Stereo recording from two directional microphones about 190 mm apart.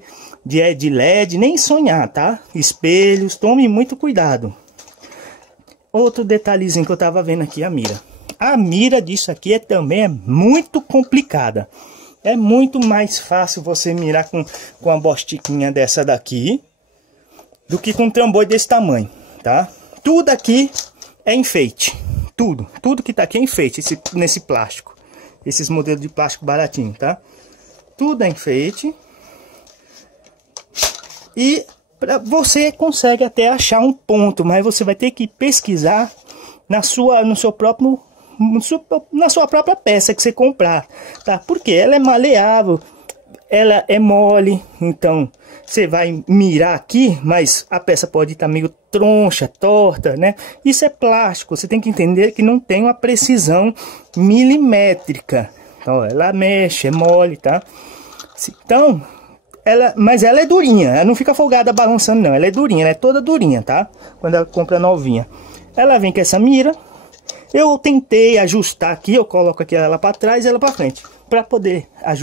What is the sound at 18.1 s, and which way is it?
Speech, 45° right (ahead or behind).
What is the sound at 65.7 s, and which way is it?
Speech, 50° right (ahead or behind).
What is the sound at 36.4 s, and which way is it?
Speech, 50° right (ahead or behind).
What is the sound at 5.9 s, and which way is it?
Speech, 50° right (ahead or behind).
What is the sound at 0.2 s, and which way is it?
Speech, 45° right (ahead or behind).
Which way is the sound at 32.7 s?
30° right (ahead or behind).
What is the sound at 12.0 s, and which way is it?
Speech, 30° right (ahead or behind).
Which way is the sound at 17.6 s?
45° right (ahead or behind).